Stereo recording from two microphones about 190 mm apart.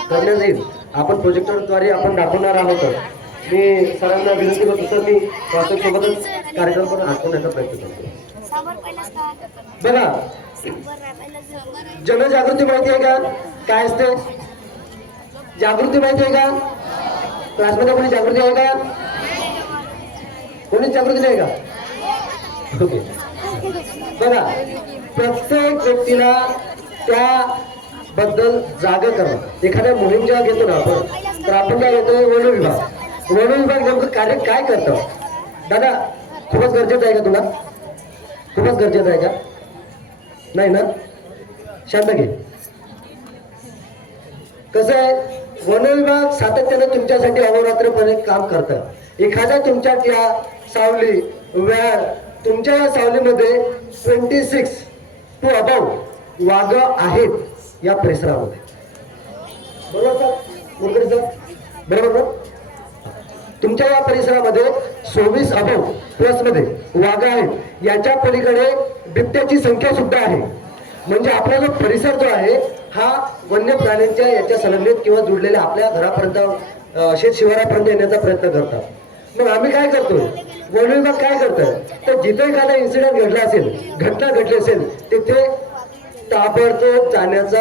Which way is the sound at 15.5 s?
55° left (ahead or behind).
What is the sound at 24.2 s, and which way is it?
A man's voice, 60° left (ahead or behind).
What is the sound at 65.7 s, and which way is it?
A man's voice, 60° left (ahead or behind).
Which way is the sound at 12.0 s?
65° left (ahead or behind).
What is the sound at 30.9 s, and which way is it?
Chatter, 35° right (ahead or behind).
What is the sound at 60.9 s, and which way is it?
A man's voice, 60° left (ahead or behind).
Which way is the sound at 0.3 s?
60° left (ahead or behind).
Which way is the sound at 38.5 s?
60° left (ahead or behind).